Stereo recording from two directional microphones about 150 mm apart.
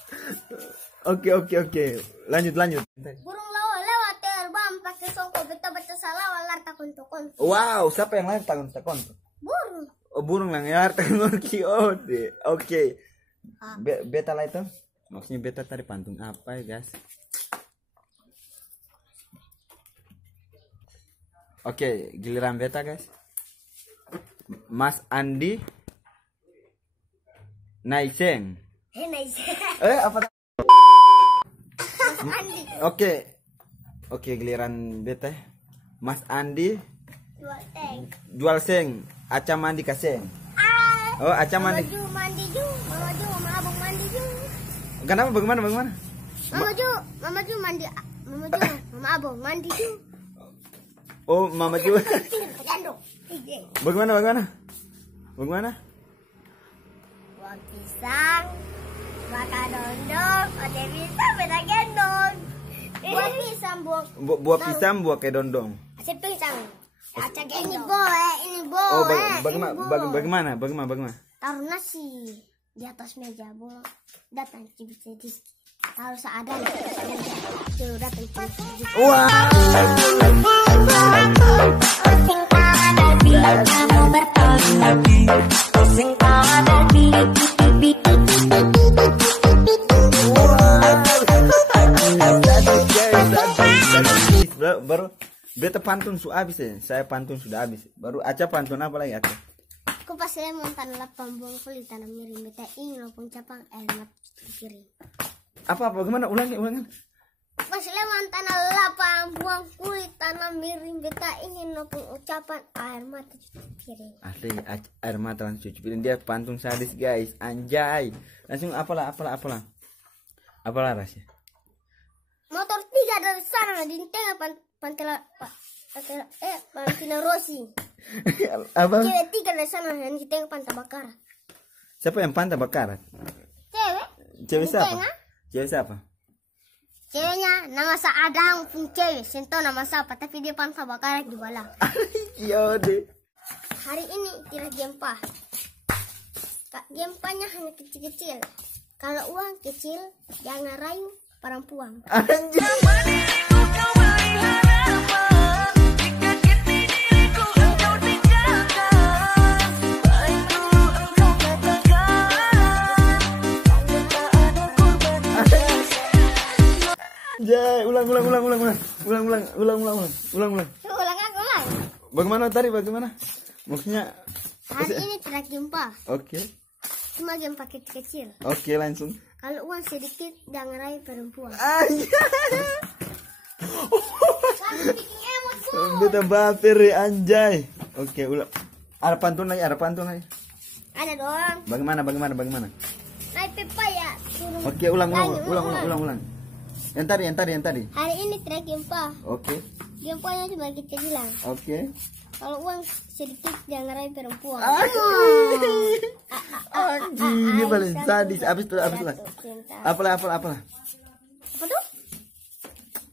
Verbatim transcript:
Oke oke oke, lanjut lanjut. Burung lawa lewat terbang pakai songkok beta-beta salah walar takun takun. Wow, siapa yang lain takun takun? Burung. Oh, burung yang yar takun kiode. Oke. Be beta lah itu. Maksudnya beta tadi pantun apa ya guys? Oke, giliran beta guys. Mas Andi Naiseng. Eh Naiseng. Eh apa? Oke, oke giliran beta. Mas Andi jual seng. Jual seng. Aca mandi kaseng. Ah. Oh aca mandi. Maju mandi ju, mama ju, mama abang mandi ju. Kenapa? Bagaimana? Bagaimana? Mama ju, mama ju mandi, mama ju, mama abang mandi ju. Oh mama ju. Bagaimana? Bagaimana? Bagaimana? Buah pisang, makan dondong, oke bisa beda gendong. Buah pisang, buah Bu, buah pisang, buah kayak dondong. Asyik pisang. Acak ini boe, ini boe. Oh, baga bagaimana, baga bagaimana, bagaimana, bagaimana? Taruh nasi di atas meja, boe. Datang cibit-cibit. Taruh seadanya. Tuh datang cibit-cibit. Wah. Baru beta pantun sudah habis ya, saya pantun sudah habis. Baru Aca pantun apa lagi Aca? Kupas lemon tanam lapang buang kulit tanam miring beta ingin lopong capang air mata piring. Apa apa gimana ulangi ulangi? Kupas lemon tanam lapang buang kulit tanam miring beta ingin lopong ucapan air mata cuci piring. Asli air mata langsung cuci piring, dia pantun sadis guys, anjay. Langsung apalah apalah apalah apalah rasanya? Motor tiga dari sana di tengah pan pantela pantela eh pantela Rossi. Apa? Cewek tiga dari sana yang di tengah pantai bakar. Siapa yang pantai bakar? Cewek. Cewek siapa? Tengah. Cewek siapa? Ceweknya nama Saadang pun cewek, sento nama siapa tapi dia pantai bakar di bala. Iya deh. Hari ini tidak gempa. Kak gempanya hanya kecil-kecil. Kalau uang kecil jangan rayu perempuan. Jai, ulang ulang ulang ulang ulang ulang ulang ulang ulang ulang ulang ulang. Ulang aku ulang. Bagaimana tadi bagaimana? Maksudnya hari ini tidak gempa. Oke. Okay. Cuma gempa kecil-kecil. Oke, okay, langsung. Kalau uang sedikit jangan rayu perempuan. Beta baper anjay. Oke, ulang. Ada pantun lagi, ada pantun lagi. Ada dong. Bagaimana bagaimana bagaimana? Naik pepaya. Oke, ulang ulang ulang ulang ulang ulang. Yang tadi, yang tadi, yang tadi. Hari ini tidak gempa. Oke. Gempanya cuma kecil-kecilan. Oke. Kalau uang sedikit jangan rayu perempuan. Anjing, ini paling sadis. Abis itu, abis itu. Apalah, apalah, apalah. Apa tuh?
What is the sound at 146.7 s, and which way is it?
Speech, 10° right (ahead or behind).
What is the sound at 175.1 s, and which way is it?
A child's voice, 25° right (ahead or behind).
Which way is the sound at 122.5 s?
10° right (ahead or behind).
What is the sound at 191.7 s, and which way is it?
Speech, 10° left (ahead or behind).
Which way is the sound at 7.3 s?
5° left (ahead or behind).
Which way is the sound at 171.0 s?
45° right (ahead or behind).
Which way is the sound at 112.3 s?
15° right (ahead or behind).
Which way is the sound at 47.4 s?
20° right (ahead or behind).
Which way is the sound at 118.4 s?
10° left (ahead or behind).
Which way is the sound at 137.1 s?
20° right (ahead or behind).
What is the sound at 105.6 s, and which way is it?
Speech, 10° left (ahead or behind).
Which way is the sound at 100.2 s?
25° right (ahead or behind).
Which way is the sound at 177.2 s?
20° right (ahead or behind).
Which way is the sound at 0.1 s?
10° left (ahead or behind).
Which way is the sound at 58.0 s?
10° right (ahead or behind).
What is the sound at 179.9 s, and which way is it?
A woman's voice, 15° right (ahead or behind).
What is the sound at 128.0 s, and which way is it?
Speech, 10° left (ahead or behind).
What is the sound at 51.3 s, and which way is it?
Speech, 5° left (ahead or behind).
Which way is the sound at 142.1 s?
10° left (ahead or behind).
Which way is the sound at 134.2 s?
20° left (ahead or behind).